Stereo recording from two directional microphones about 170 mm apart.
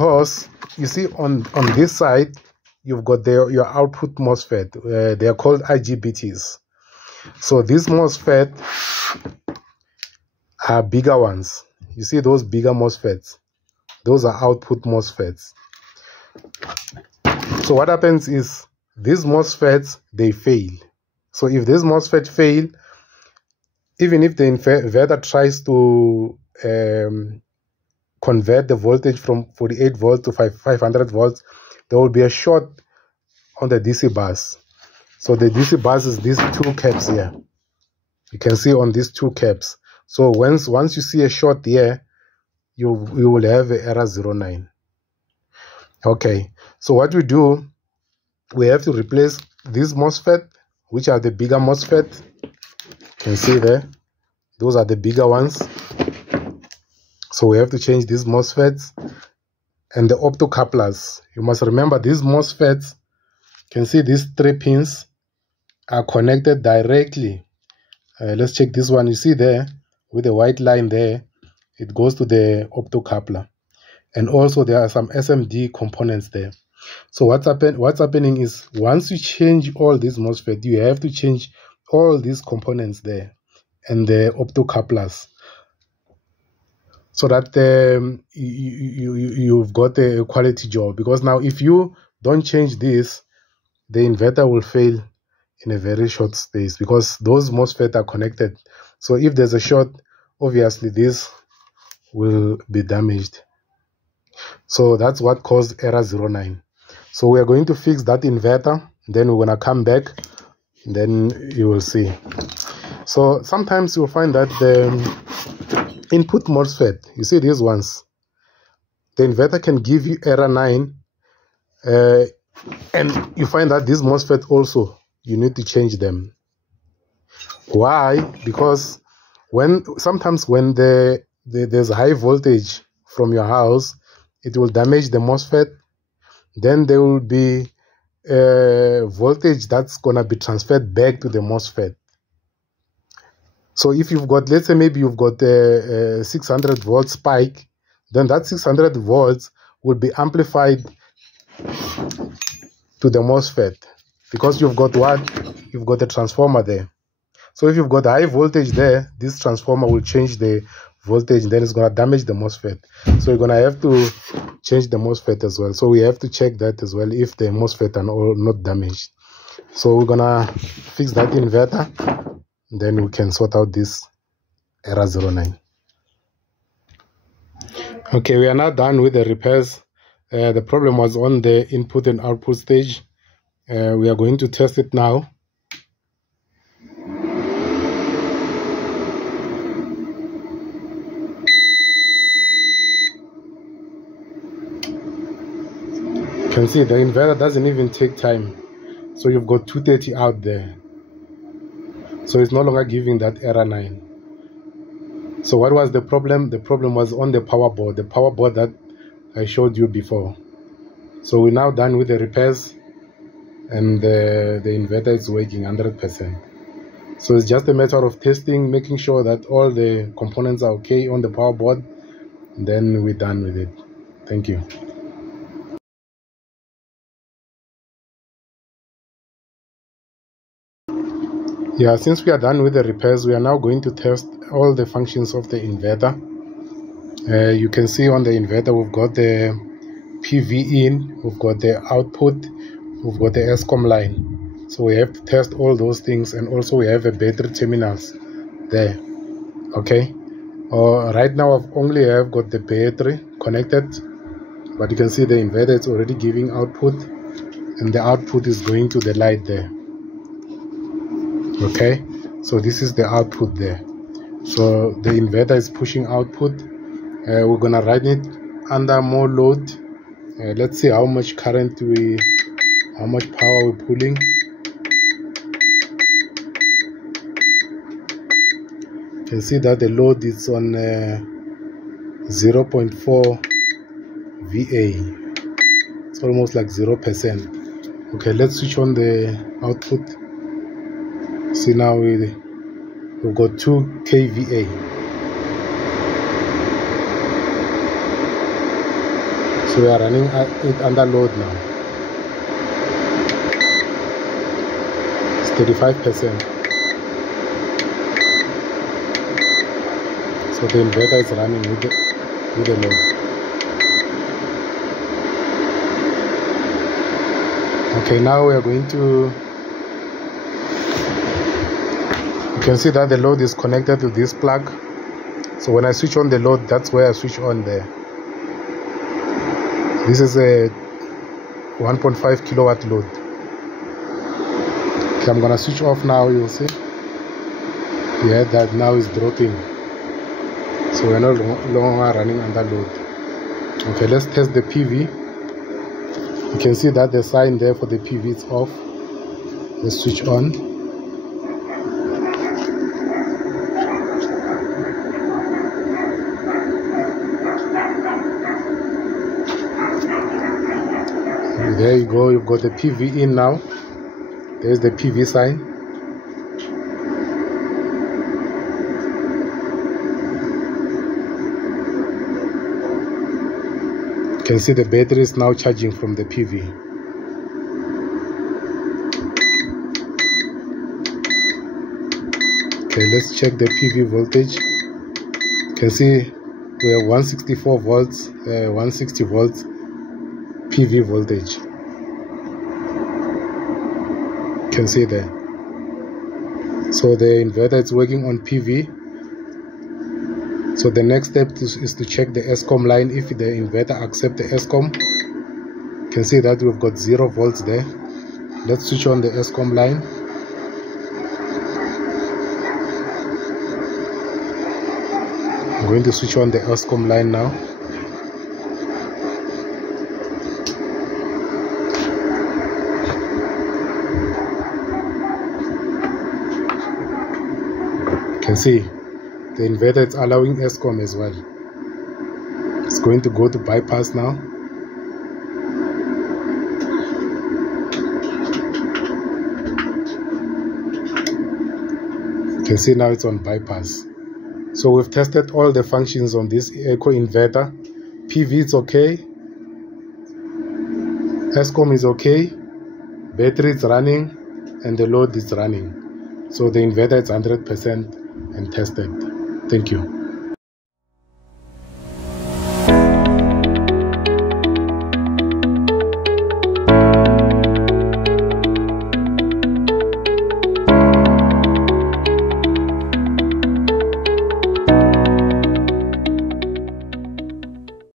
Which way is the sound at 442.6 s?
25° left (ahead or behind).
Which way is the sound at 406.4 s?
25° left (ahead or behind).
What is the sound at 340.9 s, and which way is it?
Speech, 25° left (ahead or behind).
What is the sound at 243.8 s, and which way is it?
Speech, centre (ahead or behind).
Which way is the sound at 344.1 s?
25° left (ahead or behind).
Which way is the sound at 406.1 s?
25° left (ahead or behind).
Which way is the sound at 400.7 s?
30° left (ahead or behind).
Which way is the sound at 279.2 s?
25° left (ahead or behind).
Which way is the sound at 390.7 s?
25° left (ahead or behind).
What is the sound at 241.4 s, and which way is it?
Speech, 25° left (ahead or behind).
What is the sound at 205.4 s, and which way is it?
Speech, 35° left (ahead or behind).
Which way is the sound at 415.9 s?
25° left (ahead or behind).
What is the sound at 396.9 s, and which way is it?
Speech, 25° left (ahead or behind).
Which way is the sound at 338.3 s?
25° left (ahead or behind).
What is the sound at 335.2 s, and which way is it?
Speech, 25° left (ahead or behind).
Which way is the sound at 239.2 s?
Centre (ahead or behind).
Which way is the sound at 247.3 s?
20° left (ahead or behind).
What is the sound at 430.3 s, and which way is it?
Speech, 30° left (ahead or behind).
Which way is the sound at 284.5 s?
20° left (ahead or behind).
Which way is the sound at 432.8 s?
25° left (ahead or behind).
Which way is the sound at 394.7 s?
25° left (ahead or behind).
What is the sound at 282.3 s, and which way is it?
Speech, 20° left (ahead or behind).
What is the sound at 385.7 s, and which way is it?
Speech, 25° left (ahead or behind).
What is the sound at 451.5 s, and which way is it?
Speech, 25° left (ahead or behind).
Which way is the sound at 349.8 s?
25° left (ahead or behind).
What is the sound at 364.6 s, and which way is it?
Speech, 25° left (ahead or behind).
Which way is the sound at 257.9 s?
25° left (ahead or behind).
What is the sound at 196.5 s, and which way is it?
Speech, 35° left (ahead or behind).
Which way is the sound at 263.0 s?
15° left (ahead or behind).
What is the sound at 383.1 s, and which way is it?
Speech, 25° left (ahead or behind).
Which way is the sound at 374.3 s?
30° left (ahead or behind).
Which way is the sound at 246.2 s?
25° left (ahead or behind).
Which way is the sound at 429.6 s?
30° left (ahead or behind).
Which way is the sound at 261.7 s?
15° left (ahead or behind).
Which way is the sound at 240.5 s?
Centre (ahead or behind).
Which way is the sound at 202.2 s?
35° left (ahead or behind).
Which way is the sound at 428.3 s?
30° left (ahead or behind).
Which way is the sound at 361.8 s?
25° left (ahead or behind).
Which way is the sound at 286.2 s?
20° left (ahead or behind).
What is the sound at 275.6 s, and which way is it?
Fire alarm, 10° left (ahead or behind).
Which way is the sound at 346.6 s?
25° left (ahead or behind).